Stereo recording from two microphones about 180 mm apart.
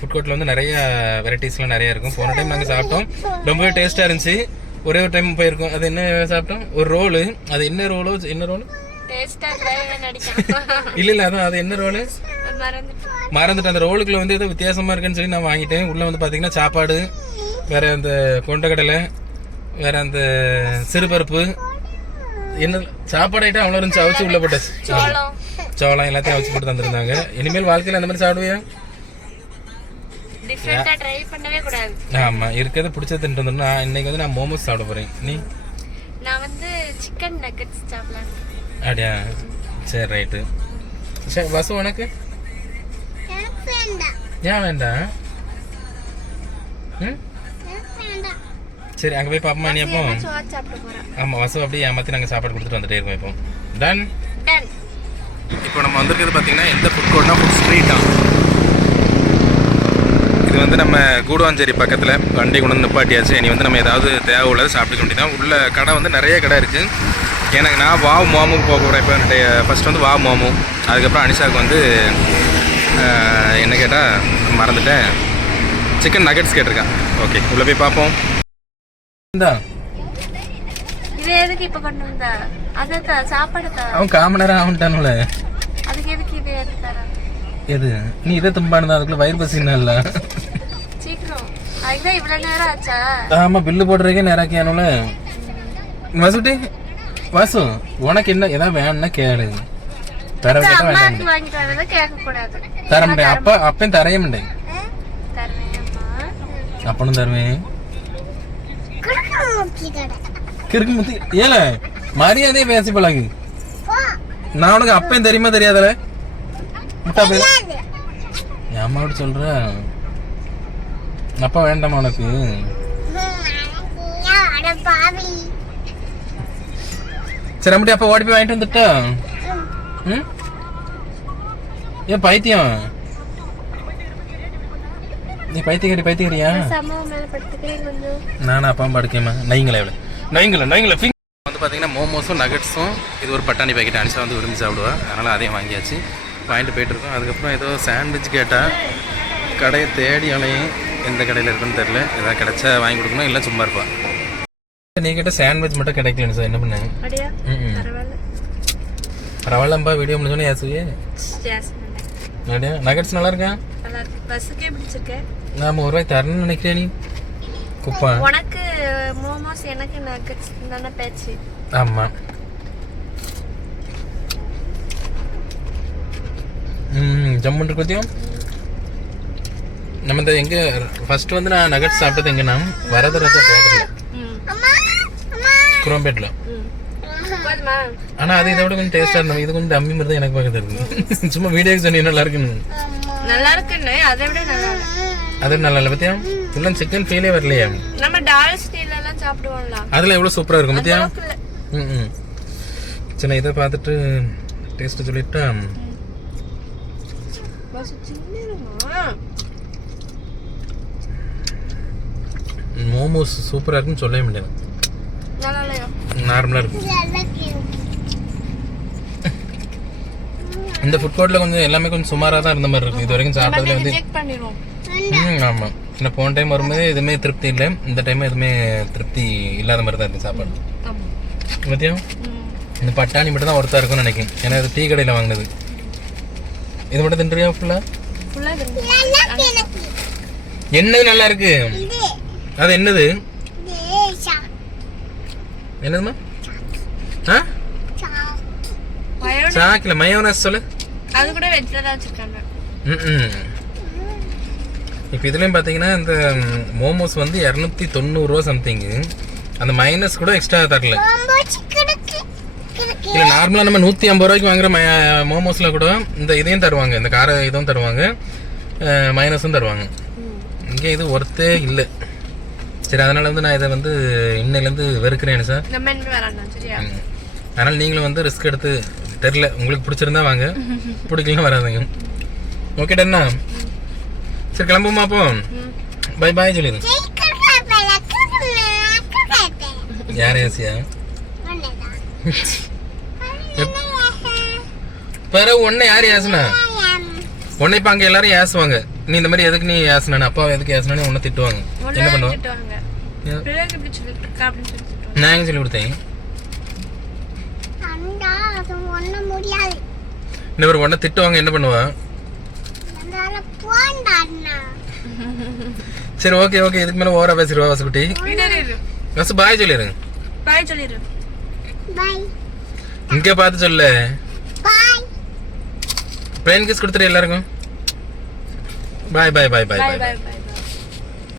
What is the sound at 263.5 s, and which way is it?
A man's voice, 40° left (ahead or behind).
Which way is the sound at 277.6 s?
10° left (ahead or behind).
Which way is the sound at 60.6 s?
5° right (ahead or behind).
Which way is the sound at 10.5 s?
15° left (ahead or behind).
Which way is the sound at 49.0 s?
50° left (ahead or behind).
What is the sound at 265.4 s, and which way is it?
Speech, 15° left (ahead or behind).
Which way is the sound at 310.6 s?
10° left (ahead or behind).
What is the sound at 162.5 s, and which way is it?
Speech, 30° left (ahead or behind).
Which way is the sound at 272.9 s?
15° left (ahead or behind).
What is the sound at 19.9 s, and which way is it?
A man's voice, 45° left (ahead or behind).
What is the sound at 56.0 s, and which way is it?
Speech, 10° left (ahead or behind).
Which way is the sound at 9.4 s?
20° right (ahead or behind).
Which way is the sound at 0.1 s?
45° left (ahead or behind).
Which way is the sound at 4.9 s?
50° left (ahead or behind).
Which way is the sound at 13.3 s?
50° left (ahead or behind).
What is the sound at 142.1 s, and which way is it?
Speech, centre (ahead or behind).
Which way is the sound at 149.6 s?
Centre (ahead or behind).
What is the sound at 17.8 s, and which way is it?
A man's voice, 45° left (ahead or behind).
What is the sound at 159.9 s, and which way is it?
Speech, 10° left (ahead or behind).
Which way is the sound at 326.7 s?
10° left (ahead or behind).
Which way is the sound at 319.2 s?
5° left (ahead or behind).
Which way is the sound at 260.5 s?
15° left (ahead or behind).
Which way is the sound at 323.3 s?
10° left (ahead or behind).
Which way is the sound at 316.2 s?
10° left (ahead or behind).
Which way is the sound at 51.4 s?
50° left (ahead or behind).